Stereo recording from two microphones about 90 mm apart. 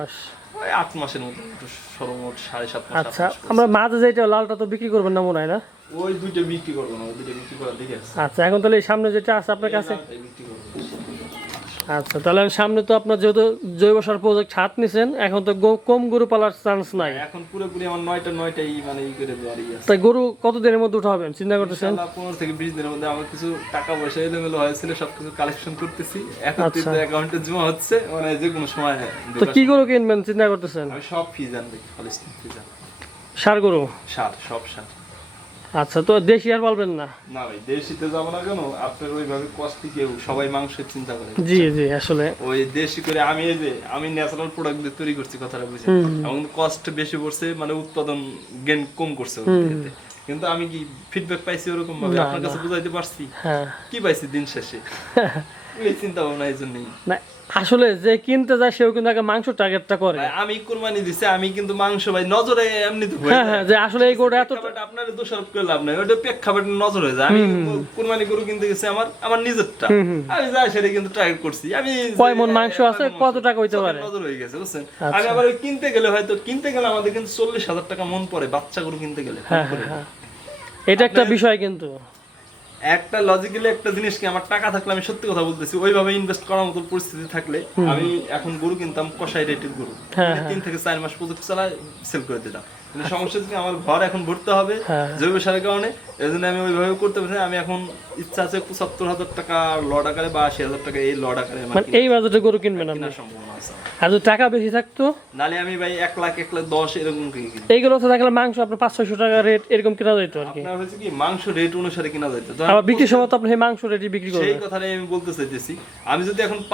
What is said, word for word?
ওই আট মাসের মতো, সর্বমোট সাড়ে সাত মাস। আচ্ছা, আমরা মাঝে যেটা লালটা তো বিক্রি করবেন না মনে হয় না? ওই দুইটা বিক্রি করবো না, ওই দুইটা বিক্রি করার দিকে আছে। আচ্ছা, এখন তাহলে এই সামনে যেটা আছে আপনার কাছে বিক্রি করবো। আচ্ছা, তাহলে সামনে তো আপনার যেহেতু জৈব সার প্রজেক্ট হাত নিছেন, এখন তো কম গরু পালার চান্স নাই। এখন পুরোপুরি আমার নয়টা নয়টাই মানে ই করে দেওয়ারই আছে। তাই গরু কত দিনের মধ্যে উঠাবেন চিন্তা করতেছেন? পনেরো থেকে বিশ দিনের মধ্যে। আমার কিছু টাকা পয়সা এলোমেলো হয়েছিল, সবকিছু কালেকশন করতেছি, এখন কিন্তু অ্যাকাউন্টে জমা হচ্ছে, মানে যে কোনো সময়। তো কি গরু কিনবেন চিন্তা করতেছেন? আমি সব ফিজান দেখি, হলিস্টিন ফিজান সার গরু, সার সব সার। আচ্ছা, তো দেশি আর বলবেন না? না ভাই, দেশিতে যাব না কেন, আপনার ওইভাবে কষ্ট কেউ সবাই মাংসের চিন্তা করে। জি জি, আসলে ওই দেশি করে আমি এই যে আমি ন্যাচারাল প্রোডাক্ট দিয়ে তৈরি করছি, কথাটা বুঝছেন? এবং কষ্ট বেশি পড়ছে, মানে উৎপাদন গেন কম করছে, কিন্তু আমি কি ফিডব্যাক পাইছি ওরকম ভাবে আপনার কাছে বুঝাইতে পারছি? কি পাইছি দিন শেষে? এই চিন্তা ভাবনা এই জন্যই না, আসলে যে কিনতে যায় সেও কিন্তু আগে মাংস টার্গেটটা করে। আমি কুরবানি দিছি, আমি কিন্তু মাংস ভাই নজরে এমনি তো হয়। হ্যাঁ, যে আসলে এই গরুটা এত আপনার দোষারোপ করে লাভ নাই, ওটা প্রেক্ষাপটে নজর হয়ে যায়। আমি কুরবানি গরু কিনতে গেছি আমার আমার নিজেরটা, আমি যাই সেটা কিন্তু টার্গেট করছি, আমি কয় মণ মাংস আছে, কত টাকা হইতে পারে নজর হয়ে গেছে, বুঝছেন? আমি আবার ওই কিনতে গেলে হয়তো কিনতে গেলে আমাদের কিন্তু চল্লিশ হাজার টাকা মন পড়ে বাচ্চা গরু কিনতে গেলে। এটা একটা বিষয়, কিন্তু একটা লজিক্যালি একটা জিনিস কি, আমার টাকা থাকলে, আমি সত্যি কথা বলতেছি, ওইভাবে ইনভেস্ট করার মতো পরিস্থিতি থাকলে আমি এখন গরু কিনতাম কষাই রেটের গরু, তিন থেকে চার মাস প্রজেক্ট চালায় সেল করে দিতাম। কিন্তু সমস্যা হচ্ছে আমার ঘর এখন ভরতে হবে জৈব সারের কারণে, এই জন্য আমি ওইভাবে করতে পারছি। আমি এখন ইচ্ছা আছে পঁচাত্তর হাজার টাকা লড আকারে বা আশি হাজার টাকা এই লড আকারে এই বাজেটে গরু কিনবেন না সম্ভাবনা আছে। আর যদি টাকা বেশি থাকতো নালে আমি ভাই এক লাখ এক লাখ দশ এরকম কিনি। এইগুলো তো থাকলে মাংস আপনার পাঁচ ছয়শো টাকা রেট এরকম কিনা যেত আর কি। আপনার হচ্ছে কি মাংস রেট অনুসারে কিনা যেত, আর বিক্রির সময় তো আপনি মাংস রেটই বিক্রি করবেন, সেই কথাটাই আমি বলতে চাইতেছি। আমি যদি এখন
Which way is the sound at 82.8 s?
15° left (ahead or behind).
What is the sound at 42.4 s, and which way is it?
Speech, 15° left (ahead or behind).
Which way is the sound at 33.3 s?
5° right (ahead or behind).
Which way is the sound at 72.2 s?
15° right (ahead or behind).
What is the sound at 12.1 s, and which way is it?
Speech, 20° right (ahead or behind).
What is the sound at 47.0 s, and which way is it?
Speech, 10° left (ahead or behind).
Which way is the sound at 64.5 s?
10° left (ahead or behind).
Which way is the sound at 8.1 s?
35° right (ahead or behind).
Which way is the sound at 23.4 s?
10° left (ahead or behind).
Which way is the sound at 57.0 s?
20° right (ahead or behind).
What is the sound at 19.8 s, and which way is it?
Speech, 10° right (ahead or behind).